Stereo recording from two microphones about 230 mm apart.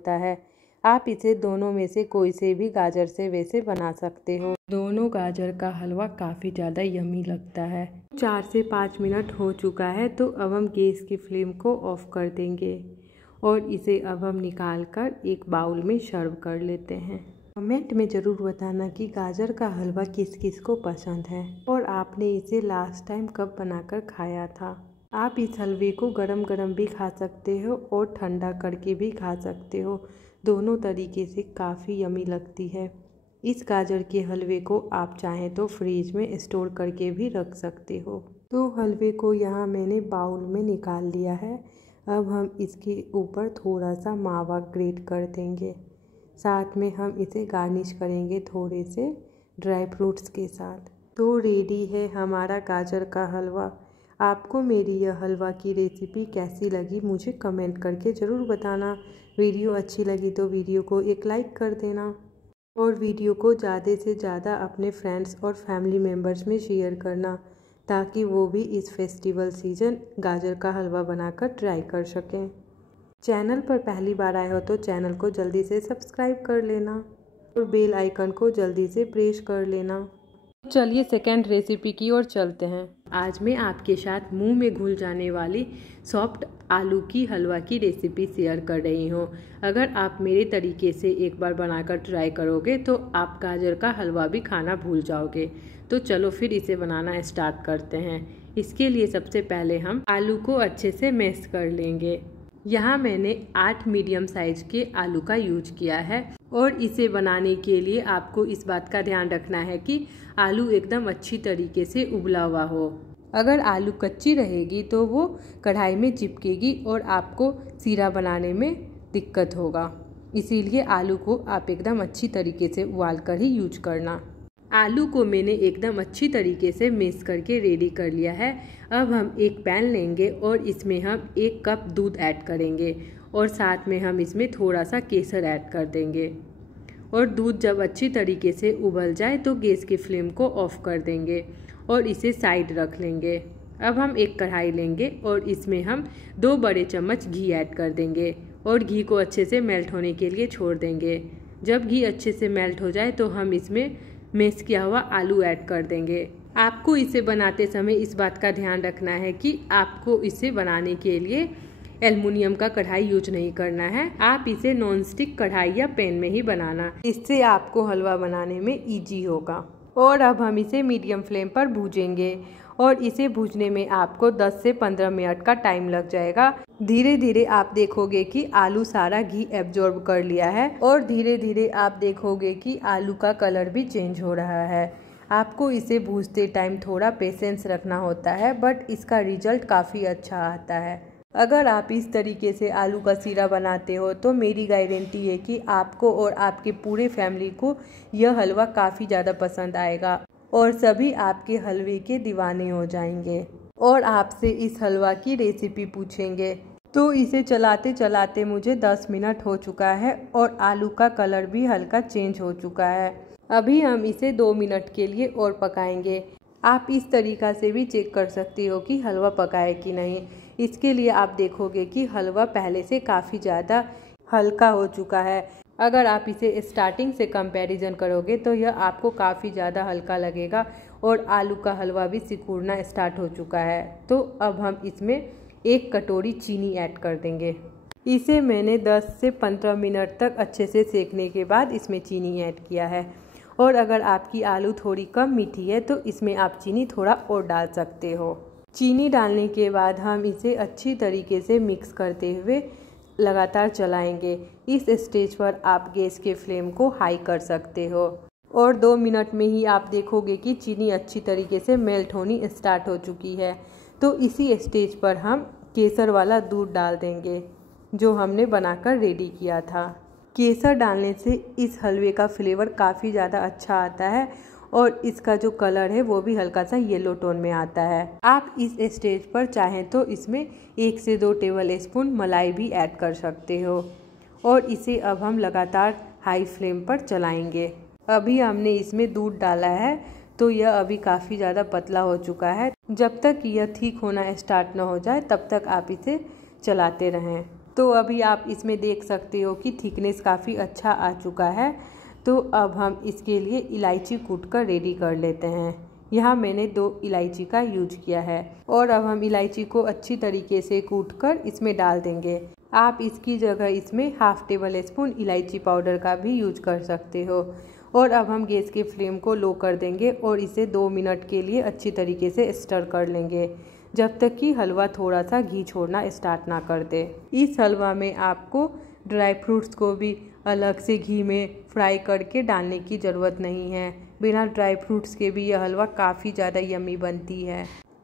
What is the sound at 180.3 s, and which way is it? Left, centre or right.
A woman's voice, centre.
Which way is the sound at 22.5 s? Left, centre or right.
Centre.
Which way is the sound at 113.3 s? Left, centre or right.
Centre.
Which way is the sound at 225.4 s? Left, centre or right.
Centre.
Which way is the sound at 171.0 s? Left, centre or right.
Centre.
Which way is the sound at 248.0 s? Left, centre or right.
Centre.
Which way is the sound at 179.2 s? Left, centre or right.
Centre.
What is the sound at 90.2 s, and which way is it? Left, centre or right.
A woman's voice, centre.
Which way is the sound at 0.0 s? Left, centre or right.
Centre.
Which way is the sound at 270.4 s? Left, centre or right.
Centre.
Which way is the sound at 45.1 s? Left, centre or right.
Centre.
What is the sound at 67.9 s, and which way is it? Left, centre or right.
Speech, centre.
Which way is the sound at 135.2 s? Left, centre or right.
Centre.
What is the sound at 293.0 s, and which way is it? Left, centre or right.
A woman's voice, centre.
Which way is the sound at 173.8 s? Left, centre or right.
Centre.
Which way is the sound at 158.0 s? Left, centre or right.
Centre.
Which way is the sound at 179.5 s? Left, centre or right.
Centre.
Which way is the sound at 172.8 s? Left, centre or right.
Centre.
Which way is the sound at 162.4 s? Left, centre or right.
Centre.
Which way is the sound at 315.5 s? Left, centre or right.
Centre.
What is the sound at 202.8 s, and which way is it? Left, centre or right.
A woman's voice, centre.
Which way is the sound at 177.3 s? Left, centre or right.
Centre.